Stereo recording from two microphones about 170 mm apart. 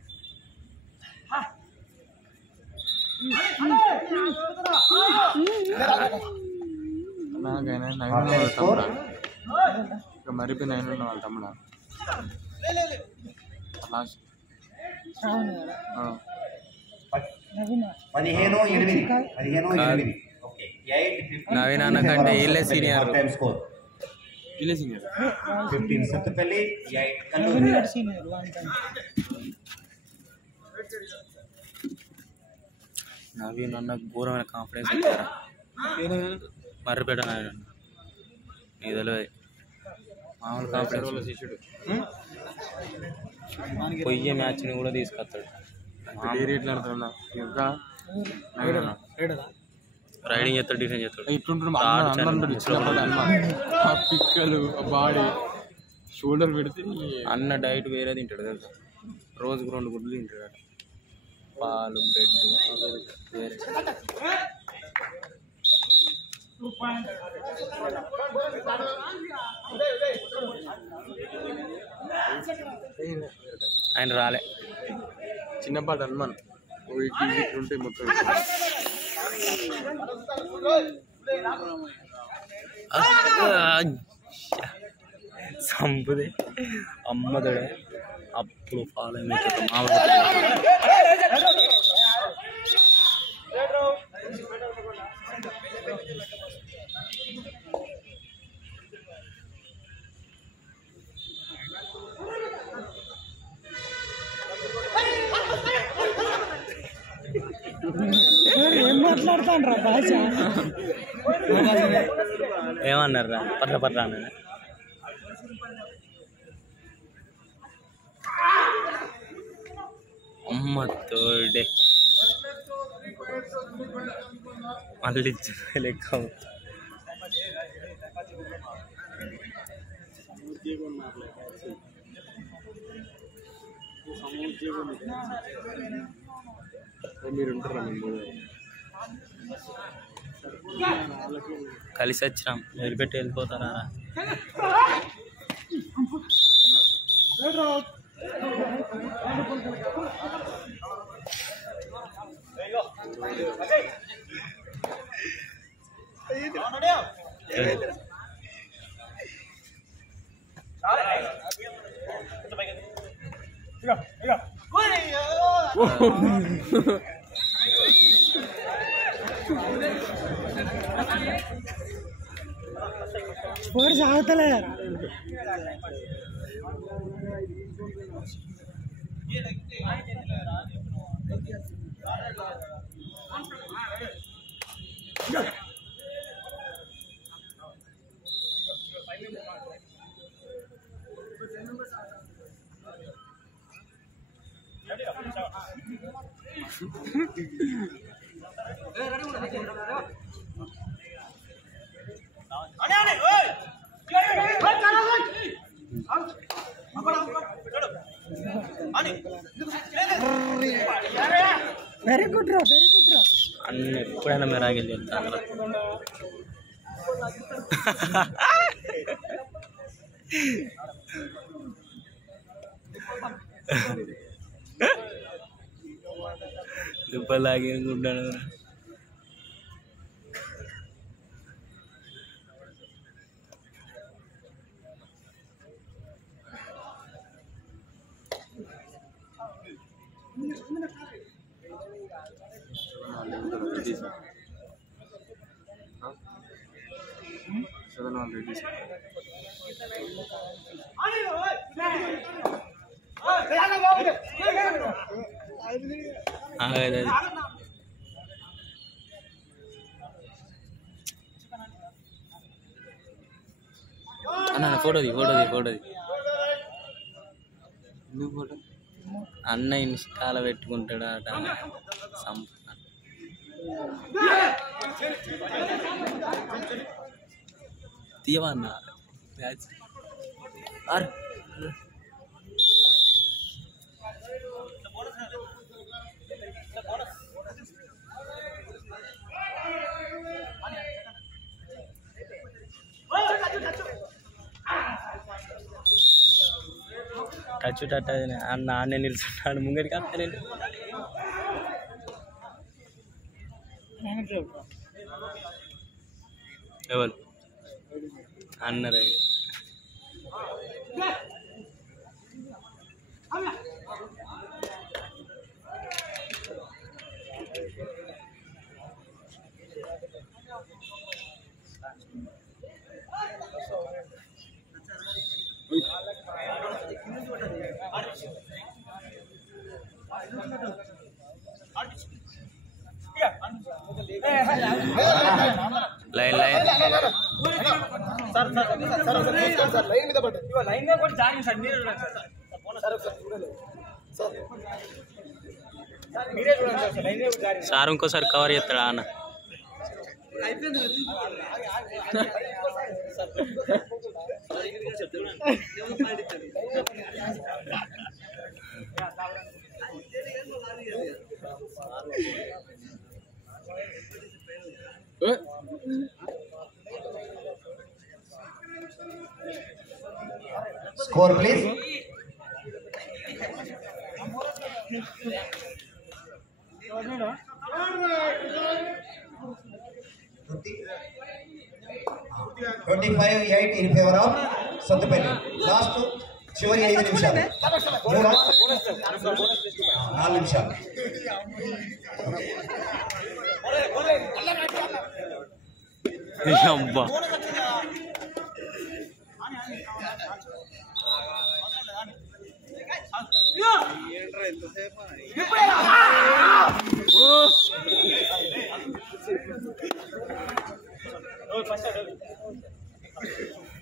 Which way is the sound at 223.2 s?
Centre (ahead or behind).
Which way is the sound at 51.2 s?
25° right (ahead or behind).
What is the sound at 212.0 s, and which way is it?
Speech, 50° right (ahead or behind).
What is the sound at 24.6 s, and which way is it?
A man's voice, 40° right (ahead or behind).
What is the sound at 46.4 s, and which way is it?
A man's voice, 25° right (ahead or behind).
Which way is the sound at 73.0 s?
15° left (ahead or behind).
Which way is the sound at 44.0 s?
15° left (ahead or behind).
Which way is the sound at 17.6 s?
55° right (ahead or behind).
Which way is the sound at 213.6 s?
15° left (ahead or behind).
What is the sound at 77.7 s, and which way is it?
Speech, 20° right (ahead or behind).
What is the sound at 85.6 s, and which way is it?
Speech, 15° left (ahead or behind).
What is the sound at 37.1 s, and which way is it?
Speech, centre (ahead or behind).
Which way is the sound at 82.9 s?
Centre (ahead or behind).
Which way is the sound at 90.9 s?
65° left (ahead or behind).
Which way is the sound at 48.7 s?
65° left (ahead or behind).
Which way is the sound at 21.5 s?
15° right (ahead or behind).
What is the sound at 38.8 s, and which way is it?
Speech, 10° right (ahead or behind).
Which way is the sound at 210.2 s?
25° right (ahead or behind).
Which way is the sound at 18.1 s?
30° right (ahead or behind).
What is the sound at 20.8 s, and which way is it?
A man's voice, 35° right (ahead or behind).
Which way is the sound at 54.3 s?
35° right (ahead or behind).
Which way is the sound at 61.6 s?
25° right (ahead or behind).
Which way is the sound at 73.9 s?
10° right (ahead or behind).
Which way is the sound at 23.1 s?
40° right (ahead or behind).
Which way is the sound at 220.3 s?
Centre (ahead or behind).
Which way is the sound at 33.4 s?
25° right (ahead or behind).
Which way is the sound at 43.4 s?
75° left (ahead or behind).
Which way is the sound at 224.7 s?
Centre (ahead or behind).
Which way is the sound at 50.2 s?
5° left (ahead or behind).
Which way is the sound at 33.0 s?
10° right (ahead or behind).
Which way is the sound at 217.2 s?
Centre (ahead or behind).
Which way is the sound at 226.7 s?
10° right (ahead or behind).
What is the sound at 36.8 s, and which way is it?
Speech, 15° right (ahead or behind).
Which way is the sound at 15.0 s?
55° right (ahead or behind).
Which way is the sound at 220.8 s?
10° left (ahead or behind).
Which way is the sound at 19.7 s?
10° right (ahead or behind).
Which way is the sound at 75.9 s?
15° left (ahead or behind).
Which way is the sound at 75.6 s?
25° left (ahead or behind).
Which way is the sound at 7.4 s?
30° right (ahead or behind).